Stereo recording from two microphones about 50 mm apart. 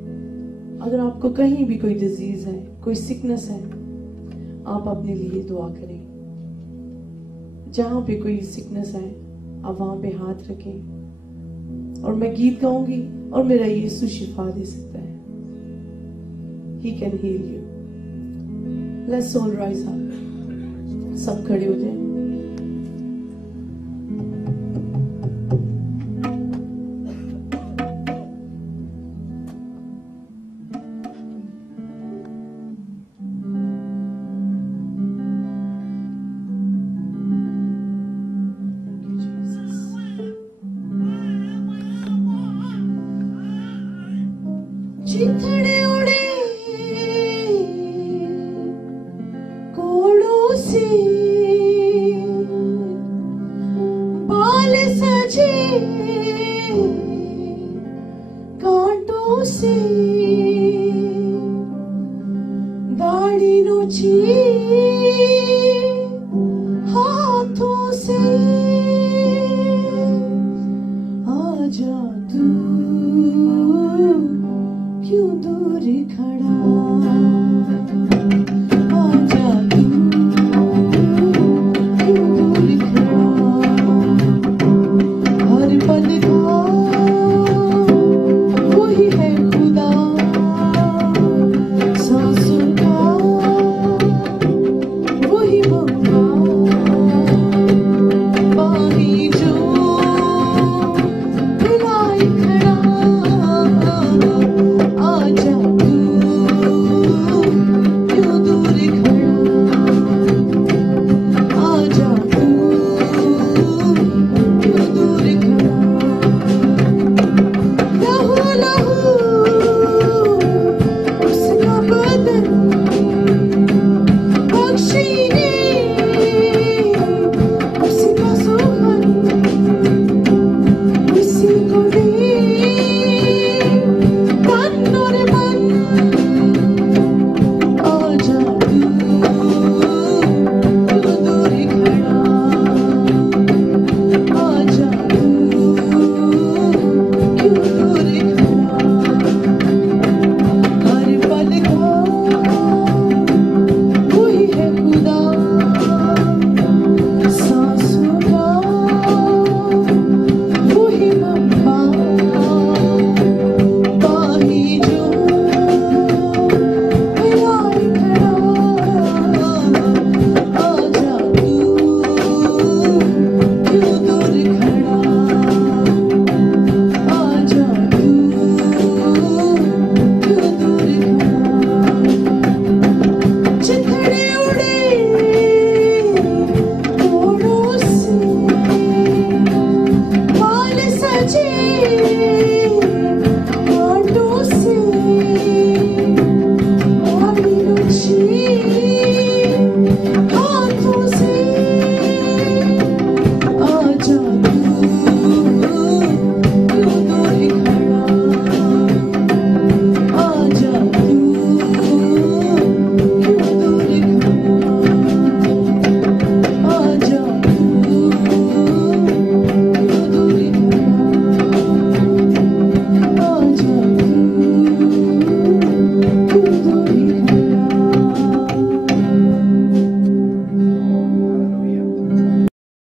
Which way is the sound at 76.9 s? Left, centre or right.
Centre.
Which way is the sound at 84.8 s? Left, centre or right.
Centre.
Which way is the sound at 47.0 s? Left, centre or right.
Right.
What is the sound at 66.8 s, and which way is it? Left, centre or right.
Music, right.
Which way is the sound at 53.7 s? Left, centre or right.
Right.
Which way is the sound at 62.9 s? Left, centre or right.
Right.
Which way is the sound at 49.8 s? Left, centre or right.
Right.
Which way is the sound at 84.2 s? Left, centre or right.
Centre.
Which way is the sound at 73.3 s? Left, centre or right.
Right.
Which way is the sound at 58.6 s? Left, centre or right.
Right.